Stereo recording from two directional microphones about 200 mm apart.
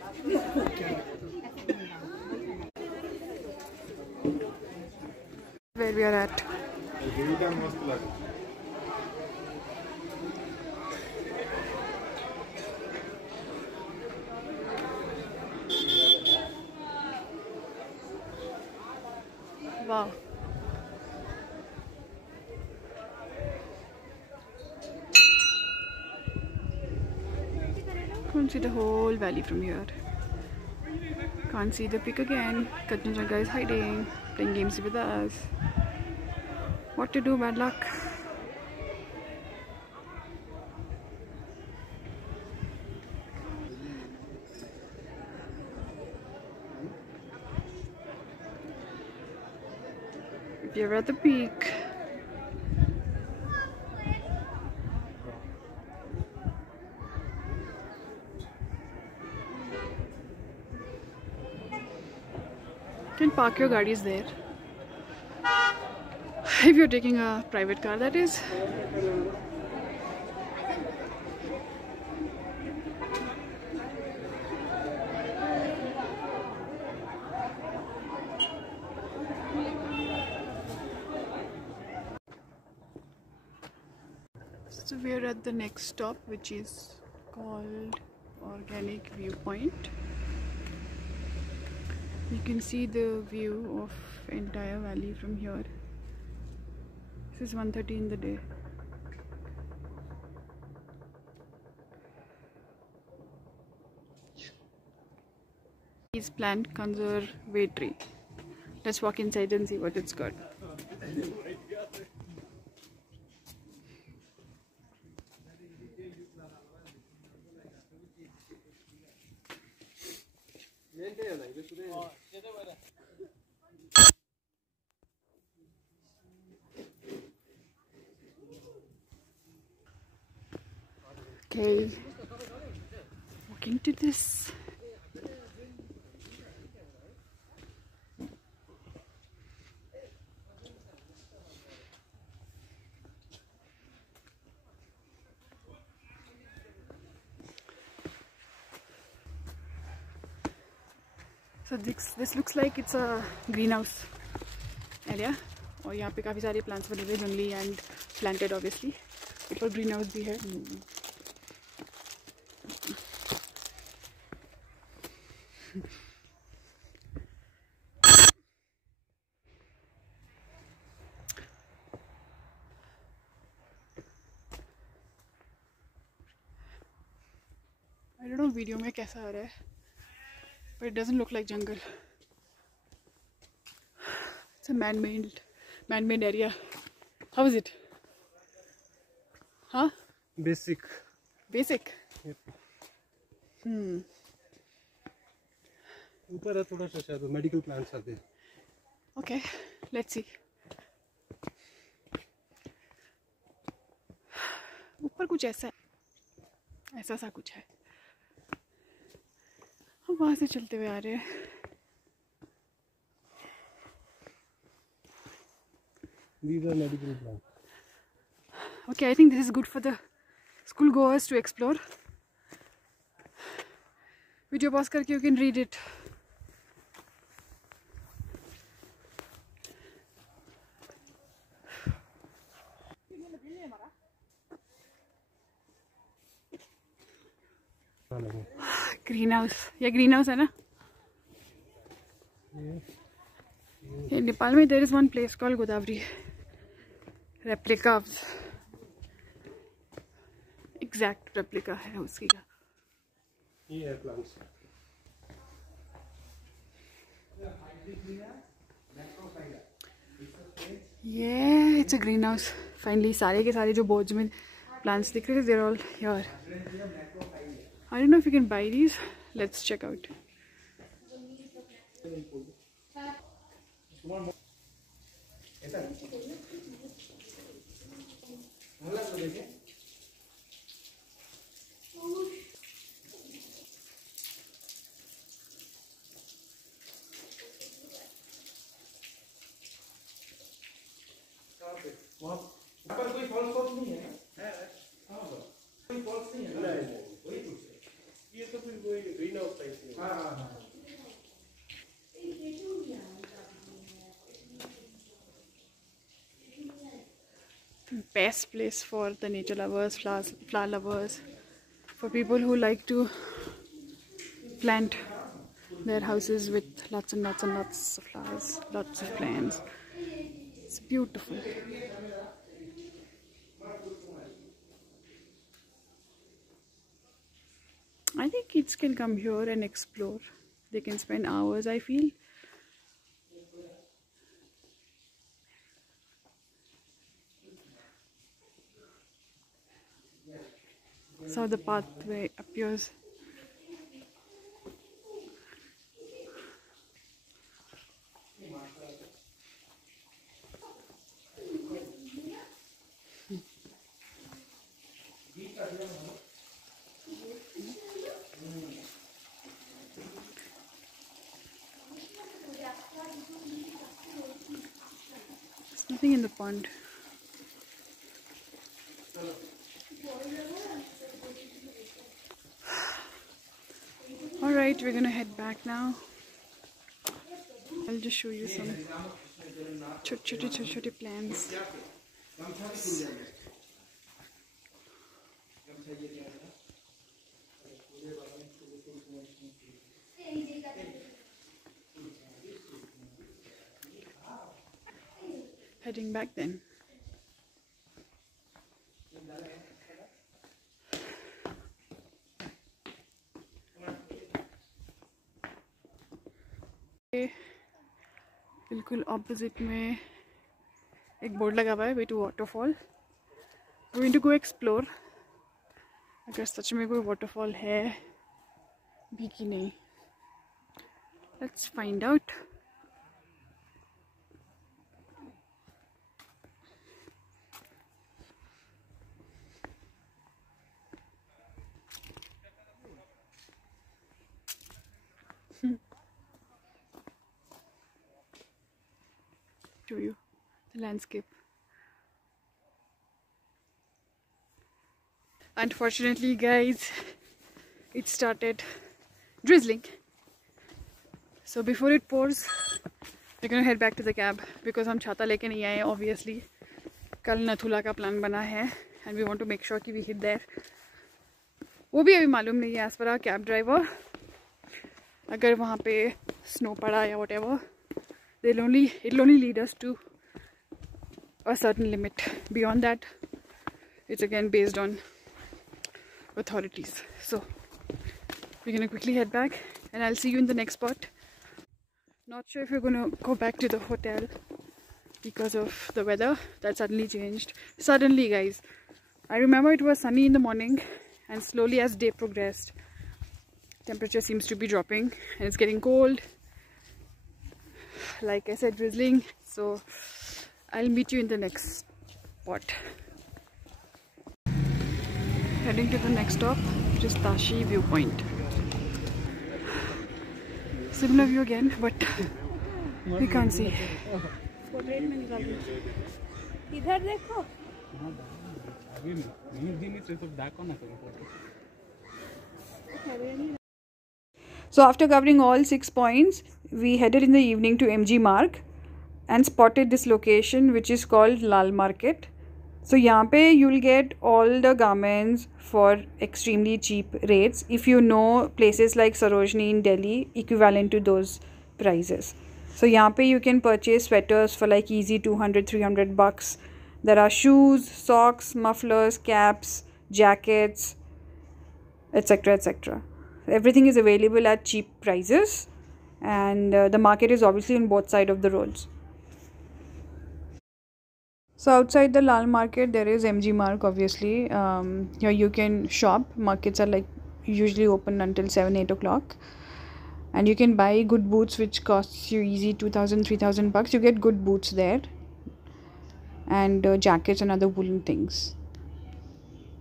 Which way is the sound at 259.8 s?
15° left (ahead or behind).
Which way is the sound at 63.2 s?
5° left (ahead or behind).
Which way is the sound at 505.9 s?
Centre (ahead or behind).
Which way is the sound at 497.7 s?
Centre (ahead or behind).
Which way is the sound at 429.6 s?
15° left (ahead or behind).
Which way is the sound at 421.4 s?
5° left (ahead or behind).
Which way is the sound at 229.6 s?
30° left (ahead or behind).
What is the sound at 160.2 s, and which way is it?
Speech, 30° right (ahead or behind).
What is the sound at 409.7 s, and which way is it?
Speech, 5° left (ahead or behind).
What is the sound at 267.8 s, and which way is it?
Speech, 10° left (ahead or behind).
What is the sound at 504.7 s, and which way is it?
Vehicle, 65° left (ahead or behind).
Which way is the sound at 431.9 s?
15° left (ahead or behind).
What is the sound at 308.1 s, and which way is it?
Speech, 5° left (ahead or behind).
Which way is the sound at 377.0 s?
5° left (ahead or behind).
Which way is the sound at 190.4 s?
10° right (ahead or behind).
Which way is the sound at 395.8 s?
Centre (ahead or behind).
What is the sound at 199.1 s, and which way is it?
Speech, centre (ahead or behind).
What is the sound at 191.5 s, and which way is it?
Speech, 20° left (ahead or behind).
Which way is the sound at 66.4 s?
5° left (ahead or behind).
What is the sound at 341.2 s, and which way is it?
Speech, 10° left (ahead or behind).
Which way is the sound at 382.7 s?
15° left (ahead or behind).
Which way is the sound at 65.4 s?
Centre (ahead or behind).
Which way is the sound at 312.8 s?
20° left (ahead or behind).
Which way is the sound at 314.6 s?
5° left (ahead or behind).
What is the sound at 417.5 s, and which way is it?
Speech, 10° left (ahead or behind).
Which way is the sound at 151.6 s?
10° left (ahead or behind).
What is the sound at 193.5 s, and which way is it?
Speech, centre (ahead or behind).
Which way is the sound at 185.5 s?
20° left (ahead or behind).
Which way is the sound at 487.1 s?
5° left (ahead or behind).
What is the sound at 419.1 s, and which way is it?
Speech, 20° left (ahead or behind).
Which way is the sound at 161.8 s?
5° right (ahead or behind).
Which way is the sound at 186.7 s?
15° left (ahead or behind).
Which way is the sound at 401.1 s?
10° left (ahead or behind).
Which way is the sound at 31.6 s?
5° left (ahead or behind).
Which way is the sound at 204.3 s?
10° left (ahead or behind).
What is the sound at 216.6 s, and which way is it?
Speech, 5° left (ahead or behind).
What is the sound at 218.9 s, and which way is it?
Speech, centre (ahead or behind).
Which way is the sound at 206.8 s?
5° left (ahead or behind).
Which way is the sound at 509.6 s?
10° left (ahead or behind).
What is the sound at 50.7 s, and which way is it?
Speech, 5° left (ahead or behind).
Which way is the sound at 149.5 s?
10° left (ahead or behind).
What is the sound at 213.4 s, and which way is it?
Snort, 40° right (ahead or behind).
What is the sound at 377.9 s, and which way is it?
A man's voice, 5° left (ahead or behind).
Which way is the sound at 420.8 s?
25° left (ahead or behind).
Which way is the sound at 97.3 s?
10° left (ahead or behind).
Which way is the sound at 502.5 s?
5° left (ahead or behind).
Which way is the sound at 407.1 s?
Centre (ahead or behind).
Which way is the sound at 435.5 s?
5° right (ahead or behind).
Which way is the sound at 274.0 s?
45° right (ahead or behind).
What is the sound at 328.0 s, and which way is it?
Speech, 10° left (ahead or behind).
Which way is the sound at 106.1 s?
5° left (ahead or behind).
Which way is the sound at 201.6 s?
Centre (ahead or behind).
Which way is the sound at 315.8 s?
20° left (ahead or behind).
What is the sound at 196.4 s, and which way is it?
Speech, 50° right (ahead or behind).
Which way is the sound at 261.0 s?
15° left (ahead or behind).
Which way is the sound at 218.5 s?
5° left (ahead or behind).